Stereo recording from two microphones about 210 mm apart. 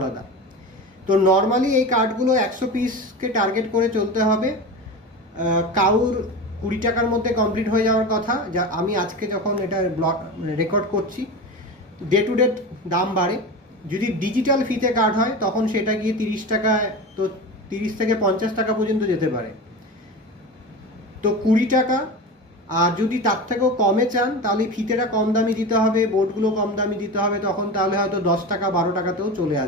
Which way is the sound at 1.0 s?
40° right (ahead or behind).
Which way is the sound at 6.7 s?
40° right (ahead or behind).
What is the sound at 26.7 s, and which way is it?
Speech, 40° right (ahead or behind).